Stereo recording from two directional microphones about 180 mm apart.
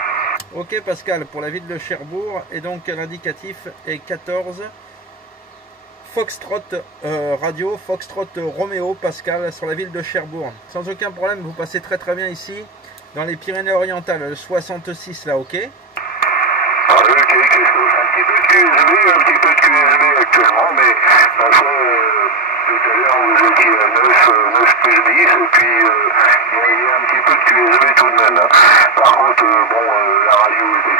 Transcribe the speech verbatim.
Ok Pascal, pour la ville de Cherbourg, et donc l'indicatif est quatorze. Foxtrot euh, Radio, Foxtrot Roméo Pascal sur la ville de Cherbourg. Sans aucun problème, vous passez très très bien ici, dans les Pyrénées-Orientales, le soixante-six là, ok? Ah oui, ok, quelque chose, un petit peu de Q S B, un petit peu de Q S B actuellement, mais enfin, euh, tout à l'heure vous étiez à neuf plus dix, et puis euh, il y a un petit peu de Q S B tout de même. Hein. Par contre, euh, bon, euh, la radio est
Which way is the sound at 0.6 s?
15° left (ahead or behind).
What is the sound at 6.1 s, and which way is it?
Speech, 15° left (ahead or behind).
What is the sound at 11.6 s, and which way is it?
Speech, 25° left (ahead or behind).